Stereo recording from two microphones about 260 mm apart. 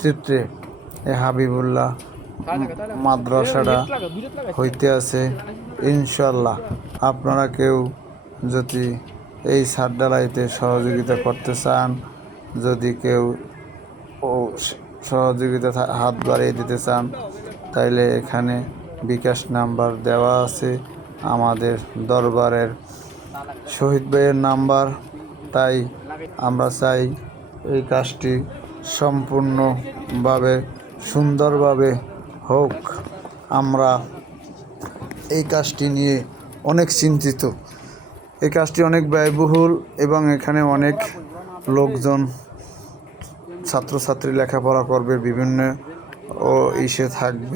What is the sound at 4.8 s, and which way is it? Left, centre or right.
Speech, centre.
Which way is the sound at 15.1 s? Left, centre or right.
Centre.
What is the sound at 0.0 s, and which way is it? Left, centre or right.
Speech, centre.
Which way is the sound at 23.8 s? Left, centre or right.
Centre.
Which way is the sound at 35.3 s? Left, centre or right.
Centre.